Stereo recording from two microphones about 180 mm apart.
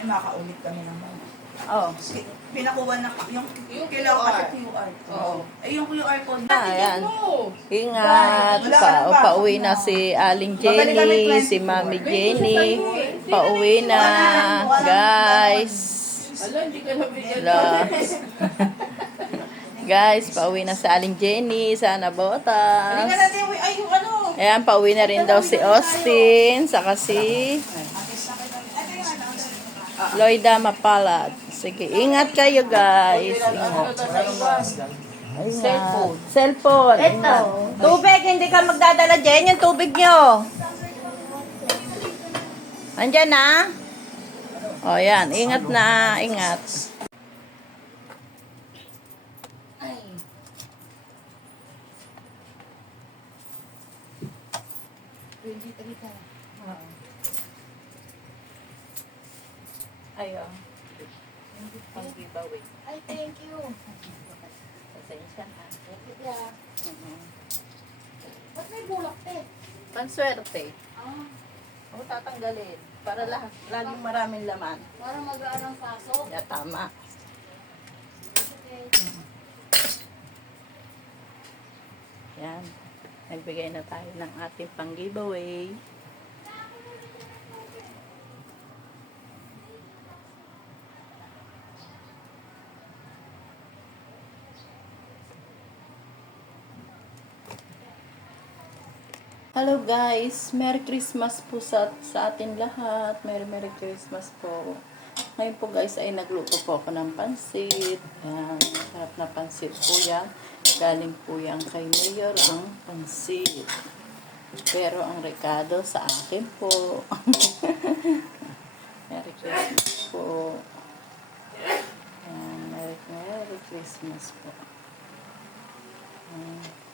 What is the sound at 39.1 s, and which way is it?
A woman's voice, 5° left (ahead or behind).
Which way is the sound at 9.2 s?
Centre (ahead or behind).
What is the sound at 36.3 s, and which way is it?
A woman's voice, 10° left (ahead or behind).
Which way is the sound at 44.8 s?
5° left (ahead or behind).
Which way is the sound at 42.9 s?
10° left (ahead or behind).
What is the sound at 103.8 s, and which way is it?
Speech, 15° left (ahead or behind).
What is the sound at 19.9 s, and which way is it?
A woman's voice, centre (ahead or behind).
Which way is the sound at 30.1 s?
Centre (ahead or behind).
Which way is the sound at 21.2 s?
Centre (ahead or behind).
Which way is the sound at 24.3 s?
Centre (ahead or behind).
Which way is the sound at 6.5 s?
5° left (ahead or behind).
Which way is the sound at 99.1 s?
20° left (ahead or behind).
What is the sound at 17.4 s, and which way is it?
A woman's voice, 5° right (ahead or behind).